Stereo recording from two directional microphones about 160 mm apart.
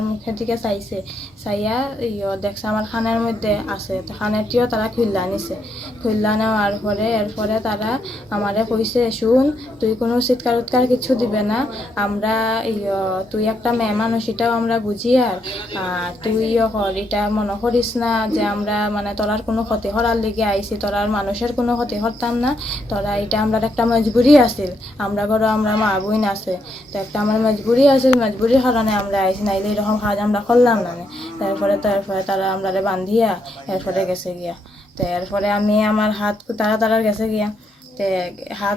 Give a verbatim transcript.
সেদিকে চাইছে চাইয়া ইয়ে দেখছে আমার খানের মধ্যে আছে, তো খানেরটিও তারা খুললা নিছে। খুললা নেওয়ার পরে এরপরে তারা আমারে কইছে, শুন তুই কোনো চিৎকার উৎকার কিছু দিবে না, আমরা ইয়ে তুই একটা মেয়ে মানুষ এটাও আমরা বুঝি, আর আর তুই ইয়ে কর, এটা মনে করিস না যে আমরা মানে তোরার কোনো ক্ষতি করার লেগে আইছি, তোরার মানুষের কোনো ক্ষতি করতাম না, তোরা এটা আমরা একটা মজবুরি আছিল, আমরা ঘরে আমরা মা বোন আছে, তো একটা আমার মজবুরি আছিল, মজবুরির কারণে আমরা আইছি, নাইলে এরকম কাজ আমরা করলাম না। তারপরে তারপরে তারা আমরা বান্ধিয়া এরপরে গেছে গিয়া, তো এরপরে আমি আমার হাত তারা তারা গেছে গিয়া, তে হাত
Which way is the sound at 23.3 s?
Centre (ahead or behind).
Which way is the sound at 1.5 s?
Centre (ahead or behind).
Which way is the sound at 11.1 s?
5° left (ahead or behind).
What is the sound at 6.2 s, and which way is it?
A woman's voice, centre (ahead or behind).